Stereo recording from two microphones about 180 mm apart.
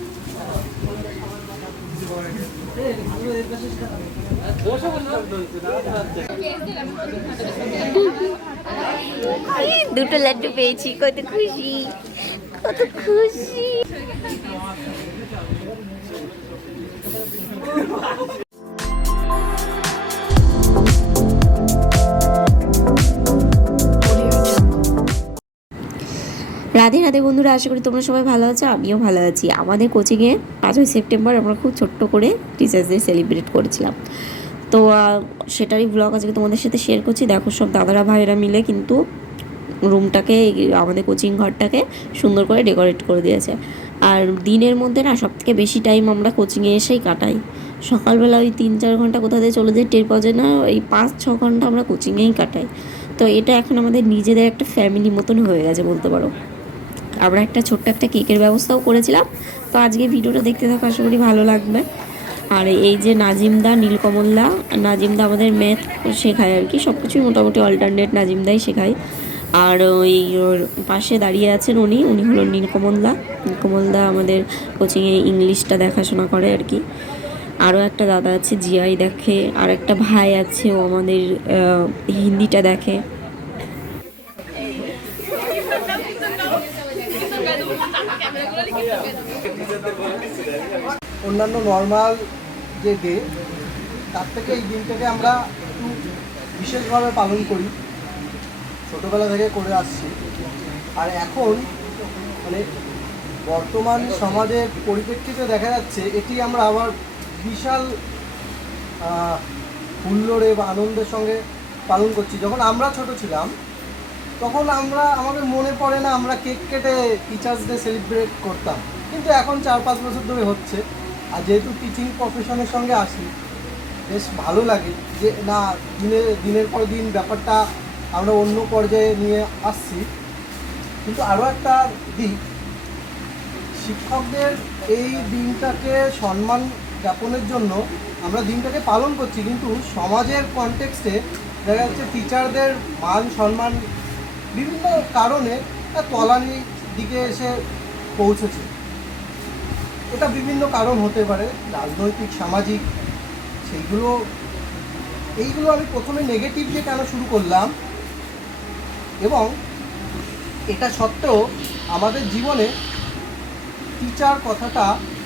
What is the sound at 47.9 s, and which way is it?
A woman's voice, 40° right (ahead or behind).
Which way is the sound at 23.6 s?
Centre (ahead or behind).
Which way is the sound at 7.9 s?
20° left (ahead or behind).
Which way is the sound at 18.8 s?
Centre (ahead or behind).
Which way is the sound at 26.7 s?
50° right (ahead or behind).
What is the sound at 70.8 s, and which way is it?
A woman's voice, 40° right (ahead or behind).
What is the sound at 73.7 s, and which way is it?
A woman's voice, 40° right (ahead or behind).